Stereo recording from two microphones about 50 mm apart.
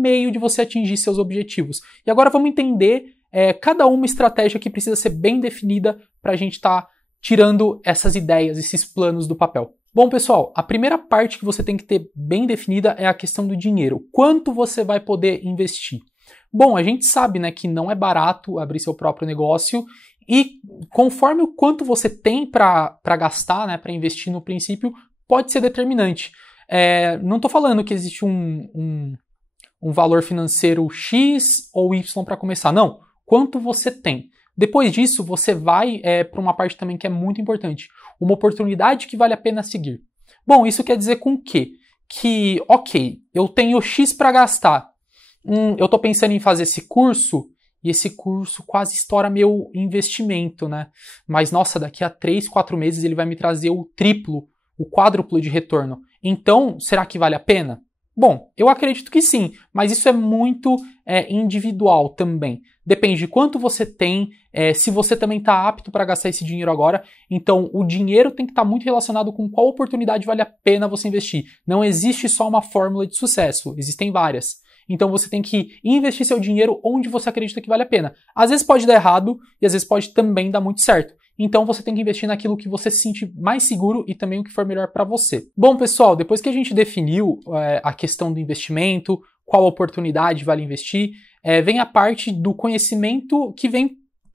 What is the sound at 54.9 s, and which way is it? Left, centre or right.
Speech, left.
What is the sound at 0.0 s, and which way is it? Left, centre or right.
Speech, left.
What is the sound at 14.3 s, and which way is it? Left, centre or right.
Speech, left.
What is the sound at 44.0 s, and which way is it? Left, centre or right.
Speech, centre.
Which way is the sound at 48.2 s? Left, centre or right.
Left.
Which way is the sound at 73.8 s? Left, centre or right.
Left.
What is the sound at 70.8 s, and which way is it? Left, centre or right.
Speech, left.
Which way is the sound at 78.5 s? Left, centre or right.
Centre.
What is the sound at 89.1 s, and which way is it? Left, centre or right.
Speech, left.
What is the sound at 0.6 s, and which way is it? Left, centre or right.
Speech, centre.